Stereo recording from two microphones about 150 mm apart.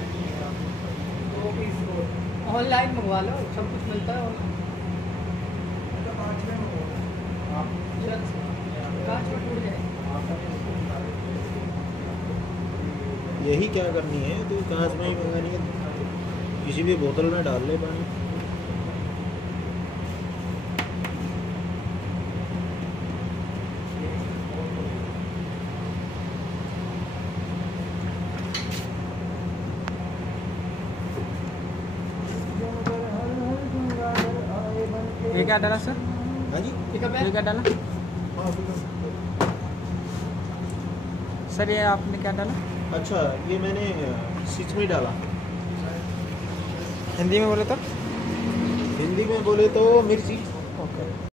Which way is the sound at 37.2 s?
25° left (ahead or behind).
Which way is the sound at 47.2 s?
15° left (ahead or behind).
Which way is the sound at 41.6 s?
20° left (ahead or behind).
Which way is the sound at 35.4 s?
20° left (ahead or behind).